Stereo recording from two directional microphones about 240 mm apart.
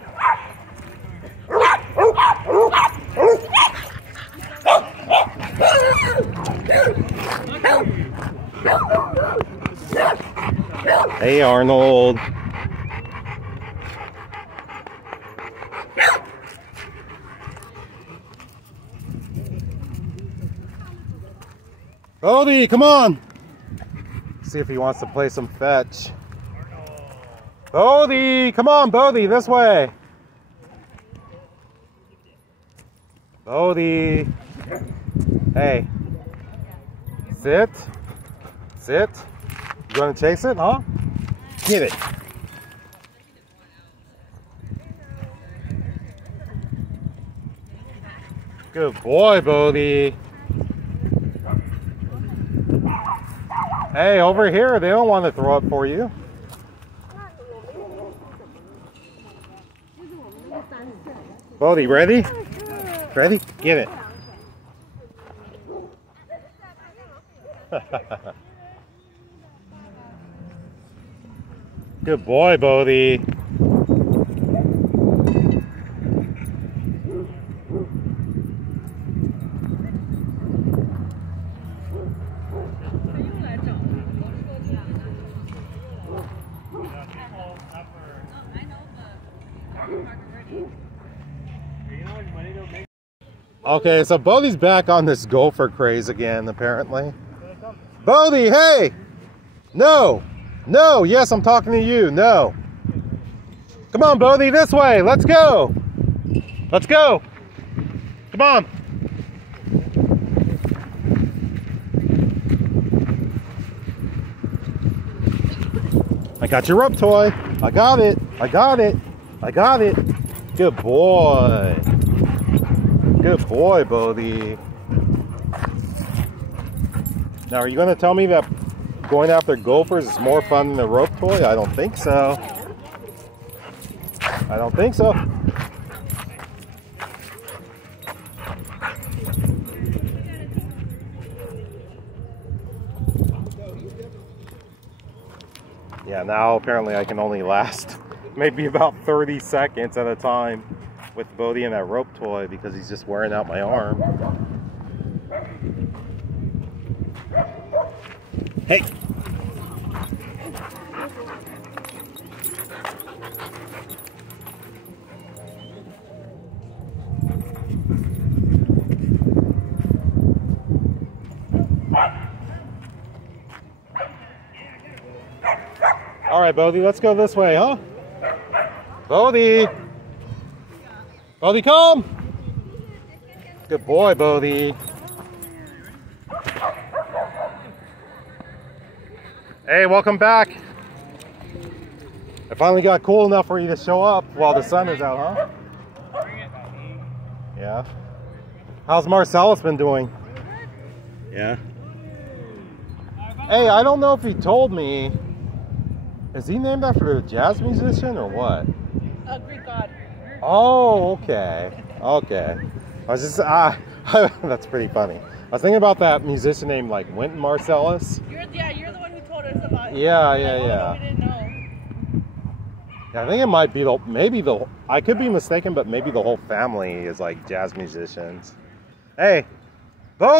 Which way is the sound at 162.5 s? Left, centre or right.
Centre.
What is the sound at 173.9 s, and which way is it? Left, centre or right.
Bow-wow, left.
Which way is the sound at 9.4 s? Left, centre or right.
Centre.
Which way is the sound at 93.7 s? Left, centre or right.
Centre.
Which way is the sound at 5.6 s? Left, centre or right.
Left.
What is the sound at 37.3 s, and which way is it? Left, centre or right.
Keys jangling, centre.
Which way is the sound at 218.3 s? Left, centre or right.
Right.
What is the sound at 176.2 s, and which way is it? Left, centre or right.
Speech, right.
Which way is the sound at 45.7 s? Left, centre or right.
Left.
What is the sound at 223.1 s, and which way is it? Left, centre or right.
Speech, centre.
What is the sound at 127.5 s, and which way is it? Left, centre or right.
Speech, centre.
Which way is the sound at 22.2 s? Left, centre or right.
Centre.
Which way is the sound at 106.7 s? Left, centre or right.
Centre.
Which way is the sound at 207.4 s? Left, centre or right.
Centre.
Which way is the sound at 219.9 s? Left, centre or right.
Centre.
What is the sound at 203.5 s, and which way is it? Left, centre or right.
Speech, centre.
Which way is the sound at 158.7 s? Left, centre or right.
Right.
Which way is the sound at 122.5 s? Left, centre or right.
Centre.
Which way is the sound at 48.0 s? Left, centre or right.
Right.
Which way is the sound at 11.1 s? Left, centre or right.
Centre.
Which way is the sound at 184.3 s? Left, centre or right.
Centre.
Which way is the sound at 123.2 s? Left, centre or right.
Centre.